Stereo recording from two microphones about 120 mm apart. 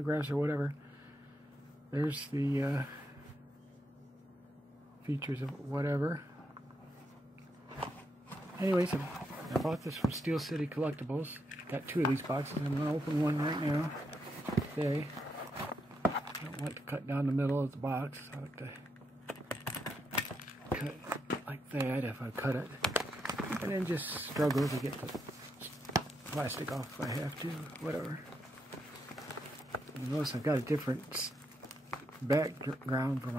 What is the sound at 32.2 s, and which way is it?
Speech, 30° right (ahead or behind).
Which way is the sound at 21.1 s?
20° right (ahead or behind).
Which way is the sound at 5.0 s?
25° right (ahead or behind).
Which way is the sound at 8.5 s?
30° right (ahead or behind).